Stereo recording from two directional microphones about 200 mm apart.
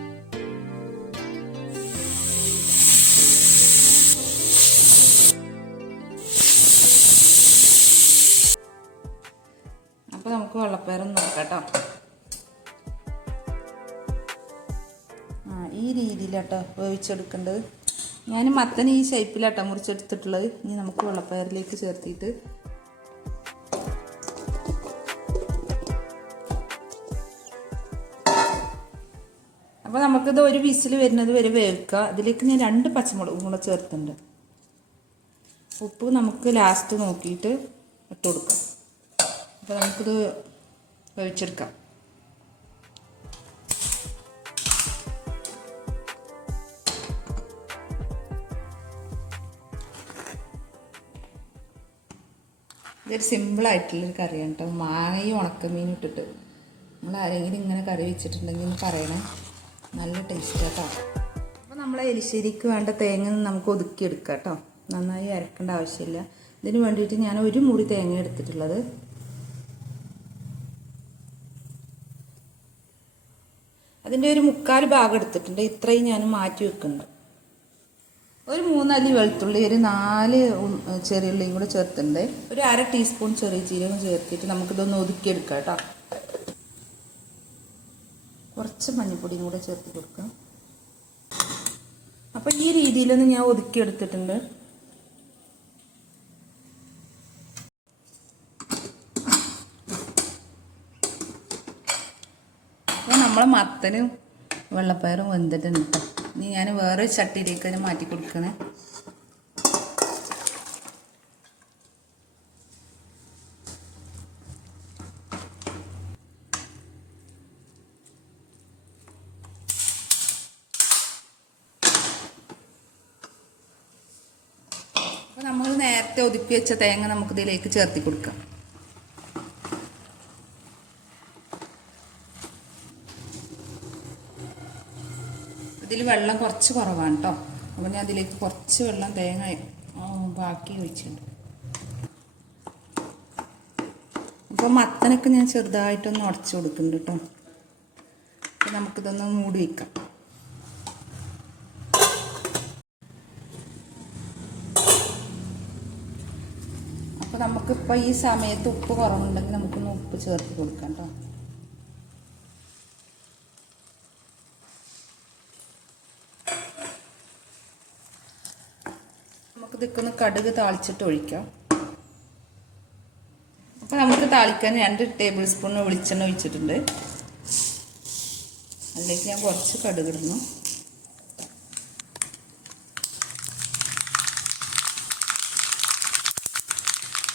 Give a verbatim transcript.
അപ്പോൾ നമുക്ക് വെള്ളപ്പയറൊന്ന് നോക്കാം കേട്ടോ. ആ ഈ രീതിയിലാട്ടോ വേവിച്ചെടുക്കേണ്ടത്. ഞാൻ മത്തൻ ഈ ഷേപ്പിലാട്ടോ മുറിച്ചെടുത്തിട്ടുള്ളത്. ഇനി നമുക്ക് വെള്ളപ്പയറിലേക്ക് ചേർത്തിട്ട് അപ്പോൾ നമുക്കിത് ഒരു വിസിൽ വരുന്നത് വരെ വേവിക്കുക. ഇതിലേക്ക് ഞാൻ രണ്ട് പച്ചമുളകും കൂടെ ചേർത്തിട്ടുണ്ട്. ഉപ്പ് നമുക്ക് ലാസ്റ്റ് നോക്കിയിട്ട് ഇട്ട് കൊടുക്കാം. അപ്പോൾ നമുക്കിത് വേവിച്ചെടുക്കാം. ഇതൊരു സിമ്പിളായിട്ടുള്ളൊരു കറിയാണ് കേട്ടോ. മാങ്ങയും ഉണക്കമീനും ഇട്ടിട്ട് നമ്മൾ ആരെങ്കിലും ഇങ്ങനെ കറി വെച്ചിട്ടുണ്ടെങ്കിൽ ഒന്ന് പറയണം. നല്ല ടേസ്റ്റ് കേട്ടോ. അപ്പോൾ നമ്മളെ എലിശ്ശേരിക്ക് വേണ്ട തേങ്ങ നമുക്ക് ഒതുക്കിയെടുക്കാം കേട്ടോ. നന്നായി അരക്കേണ്ട ആവശ്യമില്ല. ഇതിന് വേണ്ടിയിട്ട് ഞാൻ ഒരു മുറി തേങ്ങ എടുത്തിട്ടുള്ളത്. അതിൻ്റെ ഒരു മുക്കാൽ ഭാഗം എടുത്തിട്ടുണ്ട്. ഇത്രയും ഞാൻ മാറ്റി വെക്കുന്നുണ്ട്. ഒരു മൂന്നല്ലി വെളുത്തുള്ളി, ഒരു നാല് ചെറിയുള്ളിയും കൂടെ ചേർത്തിട്ടുണ്ട്. ഒരു അര ടീസ്പൂൺ ചെറിയ ജീരകം ചേർത്തിട്ട് നമുക്കിതൊന്ന് ഒതുക്കിയെടുക്കാം കേട്ടോ. കുറച്ച് മഞ്ഞൾപ്പൊടിയും കൂടെ ചേർത്ത് കൊടുക്കാം. അപ്പോൾ ഈ രീതിയിലൊന്ന് ഞാൻ ഒതുക്കിയെടുത്തിട്ടുണ്ട്. അപ്പോൾ നമ്മളെ മത്തനും വെള്ളപ്പയറും വെന്തിട്ടുണ്ട് കേട്ടോ. ഇനി ഞാൻ വേറെ ചട്ടിയിലേക്ക് തന്നെ മാറ്റി കൊടുക്കണേ. അപ്പോൾ നമ്മൾ നേരത്തെ ഒതുക്കി വെച്ച തേങ്ങ നമുക്കിതിലേക്ക് ചേർത്തി കൊടുക്കാം. ഇതിൽ വെള്ളം കുറച്ച് കുറവാണ് കേട്ടോ. അപ്പോൾ ഞാൻ അതിലേക്ക് കുറച്ച് വെള്ളം തേങ്ങ ബാക്കി ഒഴിച്ചിട്ടുണ്ട്. അപ്പോൾ മത്തനൊക്കെ ഞാൻ ചെറുതായിട്ടൊന്ന് ഉടച്ചു കൊടുക്കുന്നുണ്ട് കേട്ടോ. അപ്പോൾ നമുക്കിതൊന്ന് മൂടി വയ്ക്കാം. അപ്പോൾ നമുക്കിപ്പോൾ ഈ സമയത്ത് ഉപ്പ് കുറവുണ്ടെങ്കിൽ നമുക്കൊന്ന് ഉപ്പ് ചേർത്ത് കൊടുക്കാം കേട്ടോ. ഇതൊക്കെ ഒന്ന് കടുക് താളിച്ചിട്ട് ഒഴിക്കാം. അപ്പോൾ നമുക്ക് താളിക്കാൻ രണ്ട് ടേബിൾ സ്പൂൺ വെളിച്ചെണ്ണ ഒഴിച്ചിട്ടുണ്ട്. അതിലേക്ക് ഞാൻ കുറച്ച് കടുക് ഇടുന്നു.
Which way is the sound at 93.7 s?
10° right (ahead or behind).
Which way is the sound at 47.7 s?
Centre (ahead or behind).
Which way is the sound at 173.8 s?
35° right (ahead or behind).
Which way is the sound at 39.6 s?
25° right (ahead or behind).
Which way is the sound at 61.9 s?
15° right (ahead or behind).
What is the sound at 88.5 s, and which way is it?
A woman's voice, 15° right (ahead or behind).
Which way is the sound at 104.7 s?
40° right (ahead or behind).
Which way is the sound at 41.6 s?
25° right (ahead or behind).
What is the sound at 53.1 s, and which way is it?
A woman's voice, 35° right (ahead or behind).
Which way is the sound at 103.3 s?
40° right (ahead or behind).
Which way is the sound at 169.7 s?
40° right (ahead or behind).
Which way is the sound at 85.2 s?
20° right (ahead or behind).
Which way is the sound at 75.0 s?
30° right (ahead or behind).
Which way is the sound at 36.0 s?
30° right (ahead or behind).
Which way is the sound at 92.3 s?
20° right (ahead or behind).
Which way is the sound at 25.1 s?
Centre (ahead or behind).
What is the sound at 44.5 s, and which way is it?
Typing, centre (ahead or behind).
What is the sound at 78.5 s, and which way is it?
A woman's voice, 20° right (ahead or behind).